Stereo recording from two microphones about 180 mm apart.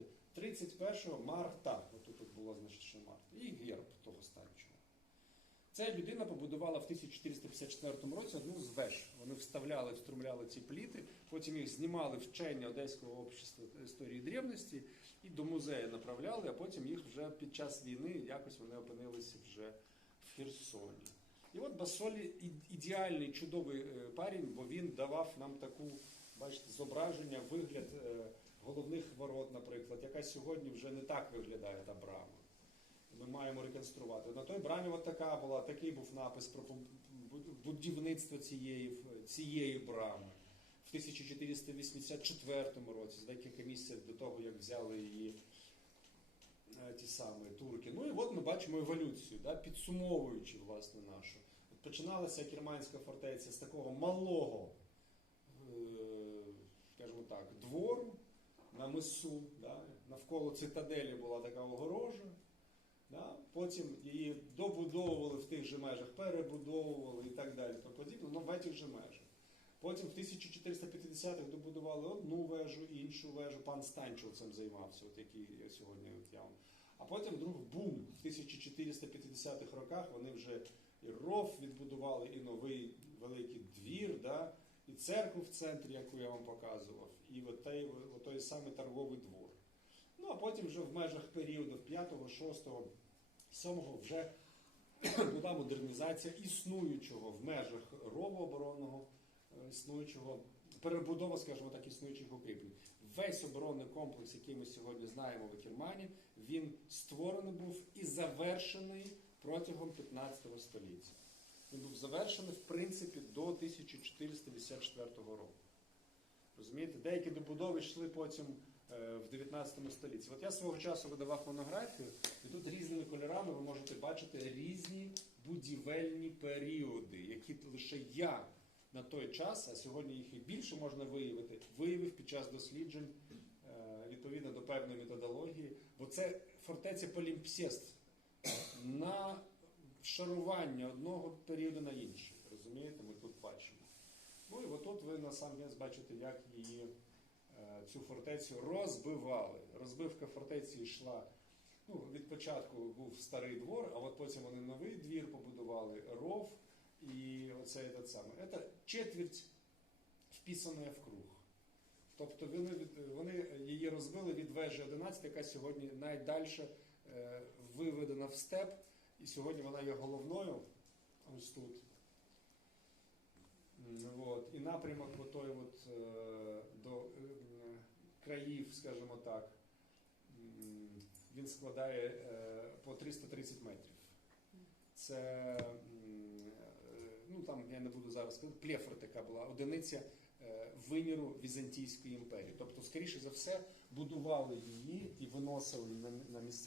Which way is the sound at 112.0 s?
25° left (ahead or behind).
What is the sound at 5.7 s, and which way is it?
A man's voice, 45° left (ahead or behind).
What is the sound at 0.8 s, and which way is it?
A man's voice, 40° left (ahead or behind).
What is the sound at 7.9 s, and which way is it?
Speech, 25° left (ahead or behind).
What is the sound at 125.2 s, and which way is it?
Speech, 35° left (ahead or behind).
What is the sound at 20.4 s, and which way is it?
Speech, centre (ahead or behind).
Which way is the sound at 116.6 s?
Centre (ahead or behind).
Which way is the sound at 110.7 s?
45° left (ahead or behind).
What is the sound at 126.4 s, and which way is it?
A man's voice, 40° left (ahead or behind).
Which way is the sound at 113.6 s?
Centre (ahead or behind).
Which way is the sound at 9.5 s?
Centre (ahead or behind).